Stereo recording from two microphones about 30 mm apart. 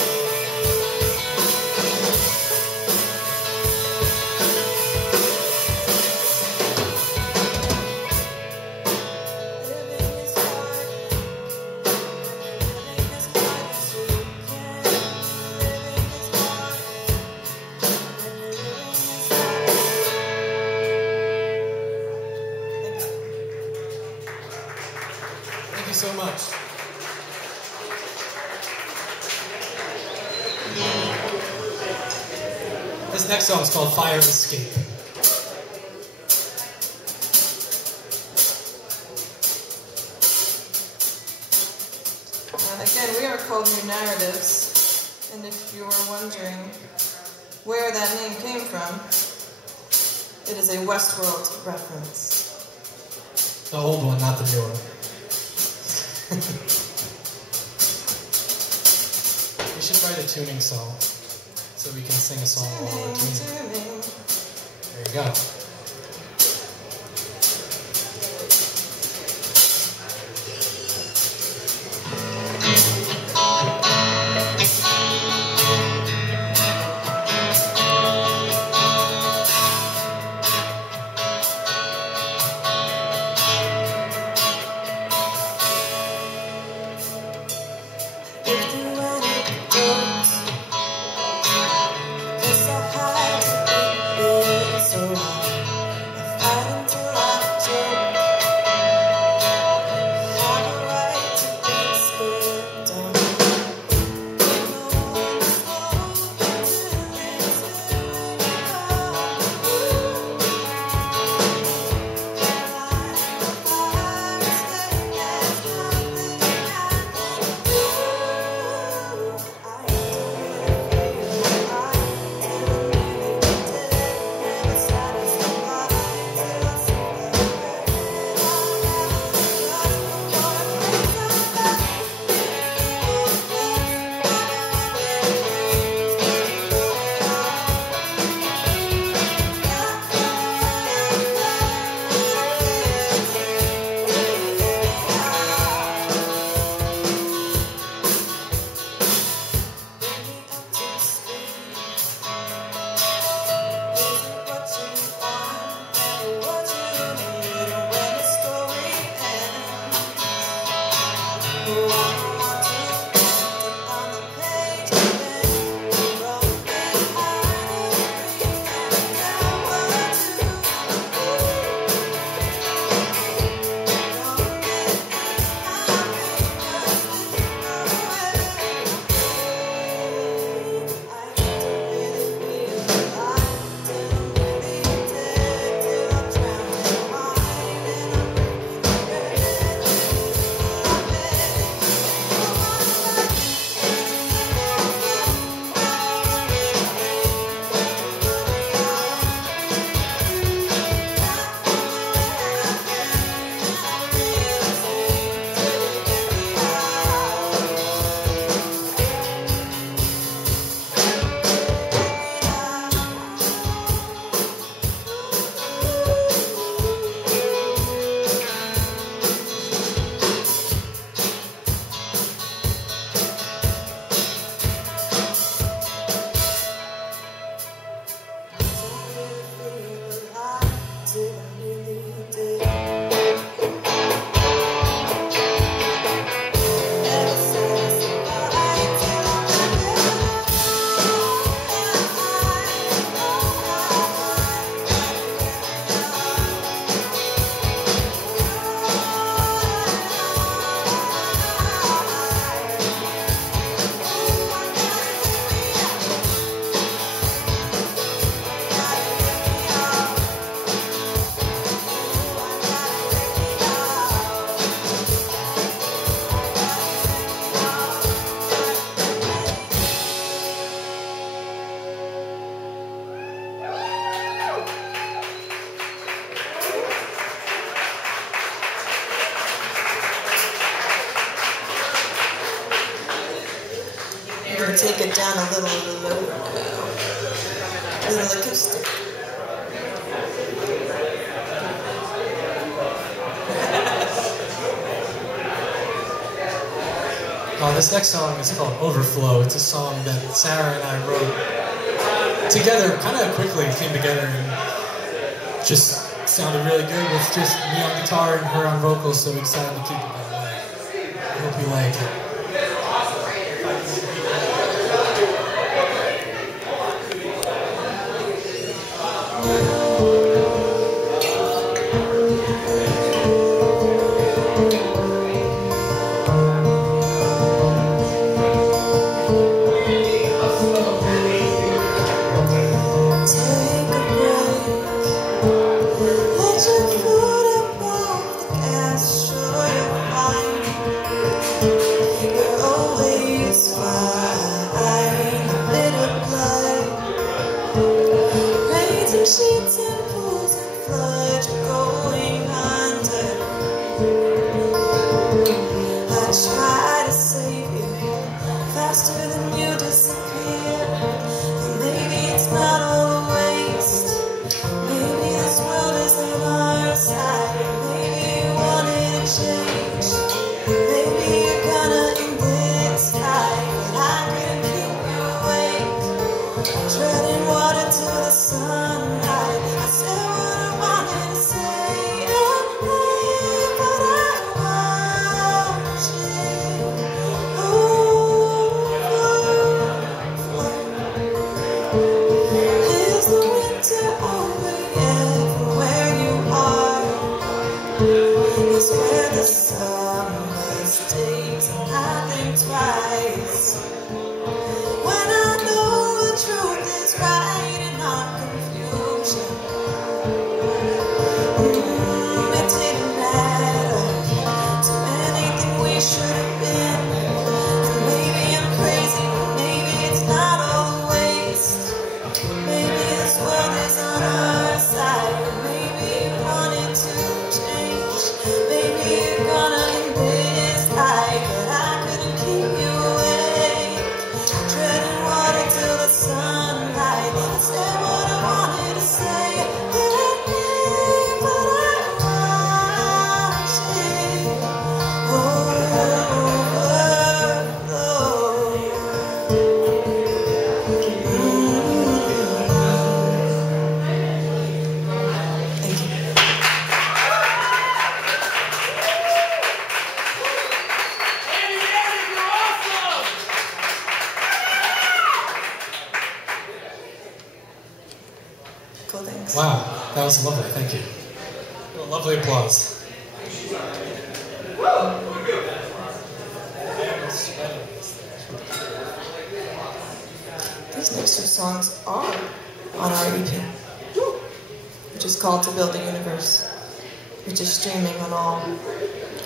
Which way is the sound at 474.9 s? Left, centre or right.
Centre.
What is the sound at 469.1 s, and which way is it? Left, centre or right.
Speech, right.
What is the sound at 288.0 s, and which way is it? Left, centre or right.
A man's voice, right.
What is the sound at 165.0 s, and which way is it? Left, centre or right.
Music, centre.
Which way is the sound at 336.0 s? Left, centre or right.
Right.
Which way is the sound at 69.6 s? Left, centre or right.
Centre.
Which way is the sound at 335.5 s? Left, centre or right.
Centre.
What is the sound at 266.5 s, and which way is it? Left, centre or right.
Music, right.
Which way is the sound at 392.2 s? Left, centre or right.
Right.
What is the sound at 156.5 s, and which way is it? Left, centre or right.
Music, right.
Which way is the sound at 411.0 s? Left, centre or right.
Right.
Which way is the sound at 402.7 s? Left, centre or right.
Right.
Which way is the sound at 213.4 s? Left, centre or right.
Centre.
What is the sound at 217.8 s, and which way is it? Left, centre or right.
Music, centre.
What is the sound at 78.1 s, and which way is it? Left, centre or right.
Music, centre.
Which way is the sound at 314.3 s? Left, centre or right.
Right.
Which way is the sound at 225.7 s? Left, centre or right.
Right.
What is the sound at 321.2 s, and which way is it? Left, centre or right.
Basketball bounce, right.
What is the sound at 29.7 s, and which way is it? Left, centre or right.
Bird, centre.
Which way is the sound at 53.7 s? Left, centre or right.
Right.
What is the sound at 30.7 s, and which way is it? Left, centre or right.
Music, centre.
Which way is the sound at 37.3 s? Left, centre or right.
Centre.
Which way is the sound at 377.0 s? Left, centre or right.
Right.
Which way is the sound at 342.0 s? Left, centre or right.
Right.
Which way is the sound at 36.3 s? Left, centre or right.
Centre.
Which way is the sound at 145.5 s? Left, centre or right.
Centre.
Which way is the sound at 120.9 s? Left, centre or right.
Centre.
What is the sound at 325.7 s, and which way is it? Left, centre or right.
Music, right.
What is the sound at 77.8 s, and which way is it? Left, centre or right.
Music, right.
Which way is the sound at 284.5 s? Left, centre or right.
Right.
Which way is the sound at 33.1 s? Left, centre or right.
Right.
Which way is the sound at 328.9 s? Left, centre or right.
Right.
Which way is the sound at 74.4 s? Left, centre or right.
Centre.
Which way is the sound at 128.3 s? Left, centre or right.
Centre.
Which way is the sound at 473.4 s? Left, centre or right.
Centre.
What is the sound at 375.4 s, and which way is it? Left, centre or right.
Music, right.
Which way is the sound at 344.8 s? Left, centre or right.
Right.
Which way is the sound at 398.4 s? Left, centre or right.
Right.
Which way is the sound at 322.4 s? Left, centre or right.
Right.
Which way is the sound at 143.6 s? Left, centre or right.
Centre.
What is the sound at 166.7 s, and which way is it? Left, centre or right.
Music, right.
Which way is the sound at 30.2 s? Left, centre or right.
Centre.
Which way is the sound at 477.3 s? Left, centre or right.
Right.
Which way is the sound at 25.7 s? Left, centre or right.
Right.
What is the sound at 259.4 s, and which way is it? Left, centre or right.
Music, right.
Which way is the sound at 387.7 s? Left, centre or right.
Right.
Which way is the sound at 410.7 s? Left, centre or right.
Centre.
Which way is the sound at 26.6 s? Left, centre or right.
Centre.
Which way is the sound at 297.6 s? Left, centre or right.
Right.